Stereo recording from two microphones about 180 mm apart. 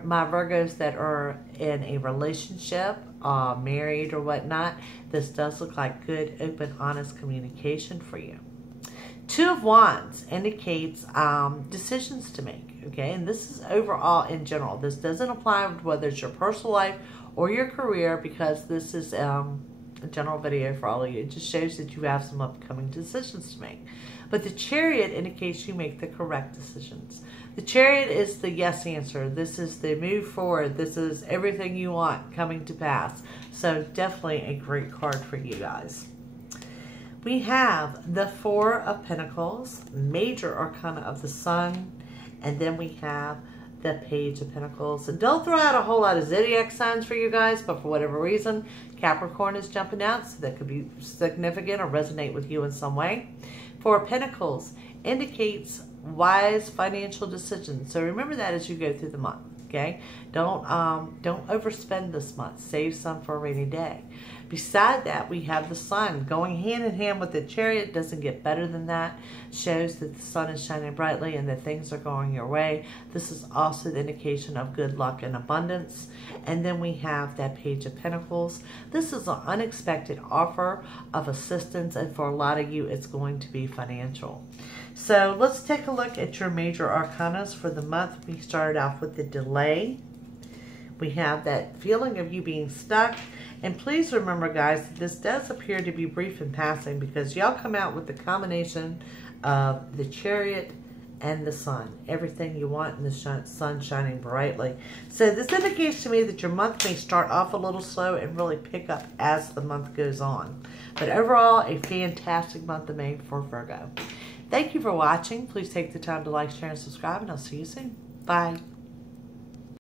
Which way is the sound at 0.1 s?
5° left (ahead or behind).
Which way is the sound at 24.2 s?
5° left (ahead or behind).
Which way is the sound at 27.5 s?
10° left (ahead or behind).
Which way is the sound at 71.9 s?
5° left (ahead or behind).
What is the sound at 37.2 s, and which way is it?
Speech, 10° left (ahead or behind).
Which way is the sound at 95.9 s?
5° left (ahead or behind).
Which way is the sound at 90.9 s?
5° left (ahead or behind).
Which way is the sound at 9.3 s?
10° left (ahead or behind).